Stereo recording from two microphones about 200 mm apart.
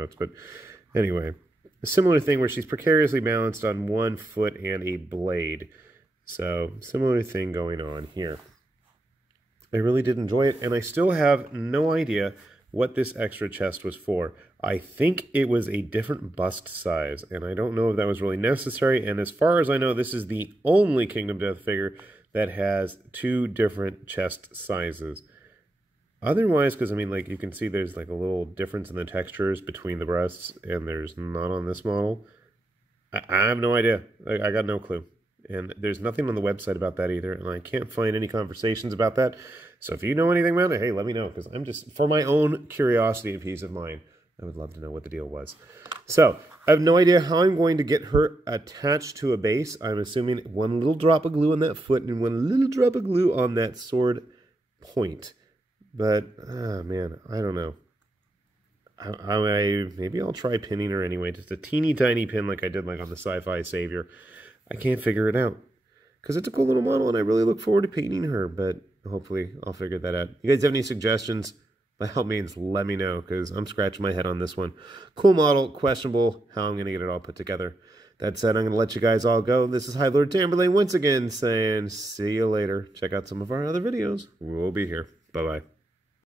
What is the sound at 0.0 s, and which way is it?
Speech, 15° right (ahead or behind).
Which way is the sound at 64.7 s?
10° right (ahead or behind).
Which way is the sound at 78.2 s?
20° right (ahead or behind).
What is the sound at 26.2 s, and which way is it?
Speech, 10° right (ahead or behind).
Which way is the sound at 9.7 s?
10° right (ahead or behind).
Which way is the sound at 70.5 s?
15° right (ahead or behind).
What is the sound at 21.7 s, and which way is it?
Speech, 10° right (ahead or behind).